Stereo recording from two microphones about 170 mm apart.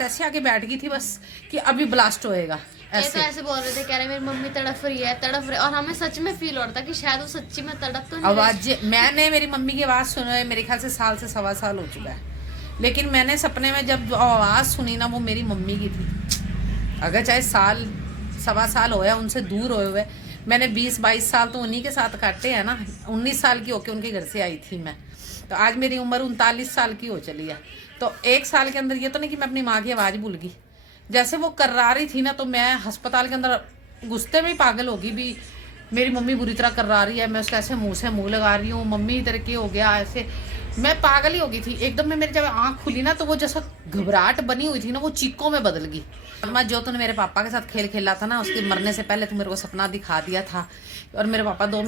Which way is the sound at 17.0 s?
20° right (ahead or behind).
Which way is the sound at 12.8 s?
20° right (ahead or behind).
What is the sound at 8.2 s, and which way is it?
A woman's voice, 20° right (ahead or behind).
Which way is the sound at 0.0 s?
20° right (ahead or behind).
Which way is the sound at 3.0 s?
20° left (ahead or behind).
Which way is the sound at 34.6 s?
20° right (ahead or behind).